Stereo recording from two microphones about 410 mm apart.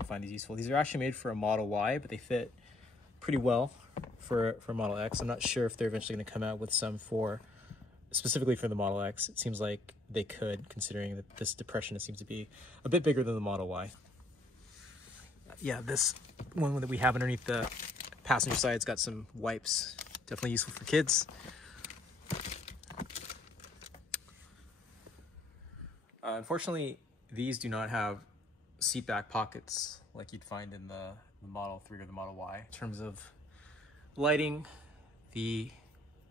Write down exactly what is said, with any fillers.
I find these useful. These are actually made for a Model Y, but they fit pretty well for, for Model X. I'm not sure if they're eventually going to come out with some for, specifically for the Model X. It seems like they could, considering that this depression seems to be a bit bigger than the Model Y. Yeah, this one that we have underneath the passenger side's got some wipes. Definitely useful for kids. Uh, unfortunately, these do not have seat back pockets like you'd find in the, the Model three or the Model Y. In terms of lighting, the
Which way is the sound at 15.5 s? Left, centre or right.
Centre.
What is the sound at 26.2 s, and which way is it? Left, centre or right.
Speech, centre.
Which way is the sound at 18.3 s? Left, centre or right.
Centre.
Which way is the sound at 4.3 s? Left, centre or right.
Centre.